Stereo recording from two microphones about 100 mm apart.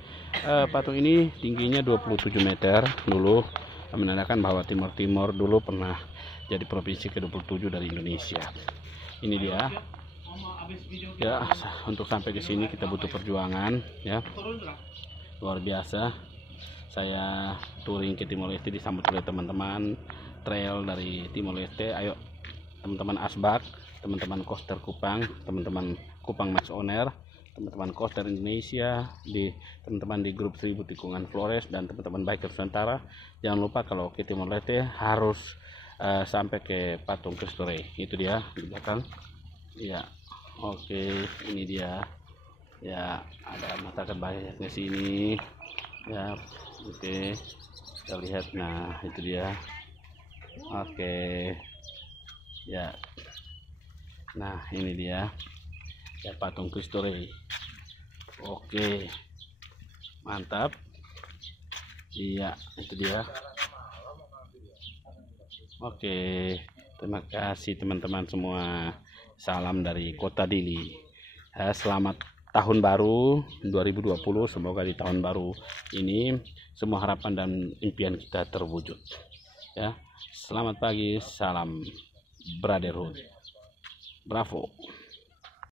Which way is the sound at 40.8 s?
30° left (ahead or behind).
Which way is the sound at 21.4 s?
40° left (ahead or behind).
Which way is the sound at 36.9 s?
45° left (ahead or behind).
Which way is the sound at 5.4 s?
30° left (ahead or behind).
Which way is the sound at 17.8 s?
40° left (ahead or behind).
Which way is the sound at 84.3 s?
55° left (ahead or behind).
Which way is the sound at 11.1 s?
50° left (ahead or behind).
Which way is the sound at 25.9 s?
40° left (ahead or behind).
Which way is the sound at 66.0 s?
55° left (ahead or behind).